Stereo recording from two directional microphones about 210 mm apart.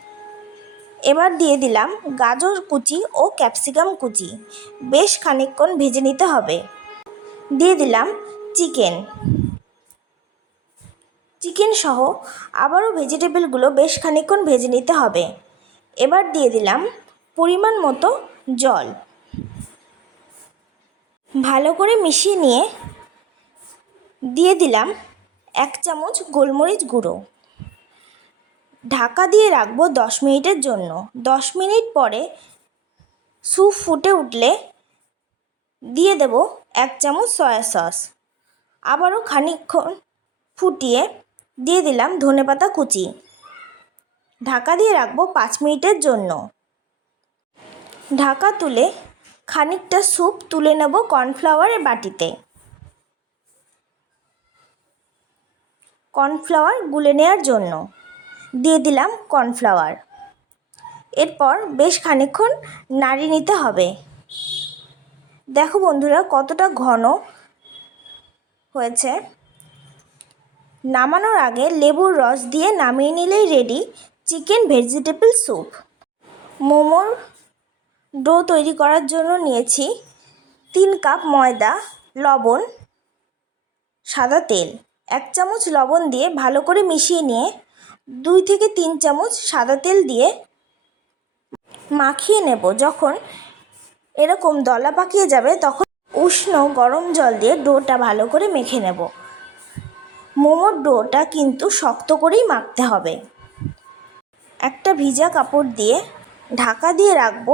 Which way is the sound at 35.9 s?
25° right (ahead or behind).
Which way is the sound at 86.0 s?
25° right (ahead or behind).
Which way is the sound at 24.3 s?
30° right (ahead or behind).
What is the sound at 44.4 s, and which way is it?
A woman's voice, 25° right (ahead or behind).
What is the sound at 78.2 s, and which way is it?
A woman's voice, 25° right (ahead or behind).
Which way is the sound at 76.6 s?
20° right (ahead or behind).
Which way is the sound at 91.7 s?
25° right (ahead or behind).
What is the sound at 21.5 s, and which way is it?
Speech, 30° right (ahead or behind).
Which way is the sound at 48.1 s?
25° right (ahead or behind).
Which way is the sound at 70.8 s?
20° right (ahead or behind).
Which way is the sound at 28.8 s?
30° right (ahead or behind).